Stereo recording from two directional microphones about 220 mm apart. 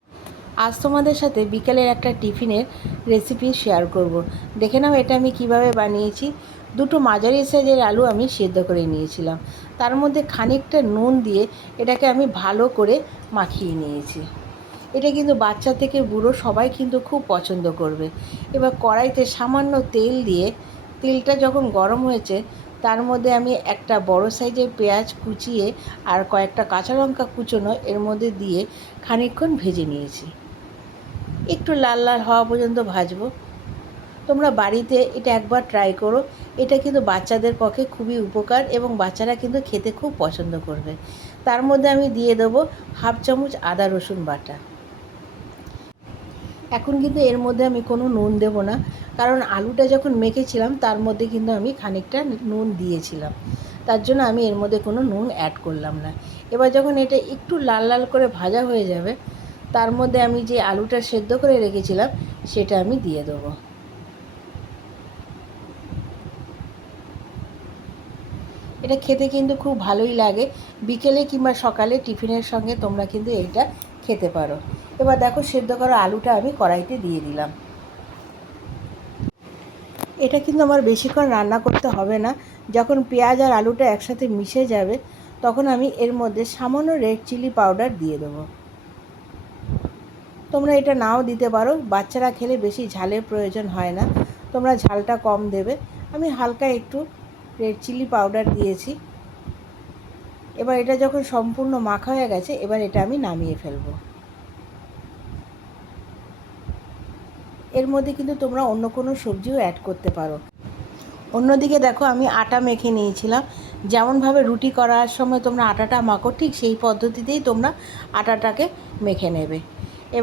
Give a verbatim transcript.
आज তোমাদের সাথে বিকেলের একটা টিফিনের রেসিপি শেয়ার করব। দেখে নাও এটা আমি কিভাবে বানিয়েছি। দুটো মাঝারি সাইজের আলু আমি সেদ্ধ করে নিয়েছিলাম, তার মধ্যে খানিকটা নুন দিয়ে এটাকে আমি ভালো করে মাখিয়ে নিয়েছি। এটা কিন্তু বাচ্চা থেকে বুড়ো সবাই কিন্তু খুব পছন্দ করবে। এবার কড়াইতে সামান্য তেল দিয়ে, তেলটা যখন গরম হয়েছে তার মধ্যে আমি একটা বড় সাইজের পেঁয়াজ কুচিয়ে আর কয়েকটা কাঁচা লঙ্কা কুচোনো এর মধ্যে দিয়ে খানিকক্ষণ ভেজে নিয়েছি। একটু লাল লাল হওয়া পর্যন্ত ভাজবো। তোমরা বাড়িতে এটা একবার ট্রাই করো। এটা কিন্তু বাচ্চাদের পক্ষে খুবই উপকার এবং বাচ্চারা কিন্তু খেতে খুব পছন্দ করবে। তার মধ্যে আমি দিয়ে দেবো হাফ চামচ আদা রসুন বাটা। এখন কিন্তু এর মধ্যে আমি কোনো নুন দেব না, কারণ আলুটা যখন মেখেছিলাম তার মধ্যে কিন্তু আমি খানিকটা নুন দিয়েছিলাম, তার জন্য আমি এর মধ্যে কোনো নুন অ্যাড করলাম না। এবার যখন এটা একটু লাল লাল করে ভাজা হয়ে যাবে তার মধ্যে আমি যে আলুটা সেদ্ধ করে রেখেছিলাম সেটা আমি দিয়ে দেবো। এটা খেতে কিন্তু খুব ভালোই লাগে। বিকেলে কিংবা সকালে টিফিনের সঙ্গে তোমরা কিন্তু এইটা খেতে পারো। এবার দেখো সেদ্ধ করা আলুটা আমি কড়াইতে দিয়ে দিলাম। এটা কিন্তু আমার বেশিক্ষণ রান্না করতে হবে না। যখন পেঁয়াজ আর আলুটা একসাথে মিশে যাবে তখন আমি এর মধ্যে সামান্য রেড চিলি পাউডার দিয়ে দেবো। তোমরা এটা নাও দিতে পারো, বাচ্চারা খেলে বেশি ঝালের প্রয়োজন হয় না, তোমরা ঝালটা কম দেবে। আমি হালকা একটু রেড চিলি পাউডার দিয়েছি। এবার এটা যখন সম্পূর্ণ মাখা হয়ে গেছে এবার এটা আমি নামিয়ে ফেলবো। এর মধ্যে কিন্তু তোমরা অন্য কোনো সবজিও অ্যাড করতে পারো। অন্যদিকে দেখো আমি আটা মেখে নিয়েছিলাম। যেমনভাবে রুটি করার সময় তোমরা আটাটা মাখো ঠিক সেই পদ্ধতিতেই তোমরা আটাটাকে মেখে নেবে।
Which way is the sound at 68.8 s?
15° right (ahead or behind).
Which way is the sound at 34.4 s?
15° right (ahead or behind).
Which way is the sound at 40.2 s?
15° right (ahead or behind).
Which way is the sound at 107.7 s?
10° right (ahead or behind).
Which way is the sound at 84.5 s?
10° right (ahead or behind).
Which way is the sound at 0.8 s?
20° right (ahead or behind).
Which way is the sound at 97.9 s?
10° right (ahead or behind).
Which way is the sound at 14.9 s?
20° right (ahead or behind).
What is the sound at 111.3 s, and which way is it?
A woman's voice, 20° right (ahead or behind).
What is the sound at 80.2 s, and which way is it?
A woman's voice, 20° right (ahead or behind).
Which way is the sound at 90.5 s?
10° right (ahead or behind).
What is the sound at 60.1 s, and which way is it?
A woman's voice, 15° right (ahead or behind).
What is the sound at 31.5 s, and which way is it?
A woman's voice, 20° right (ahead or behind).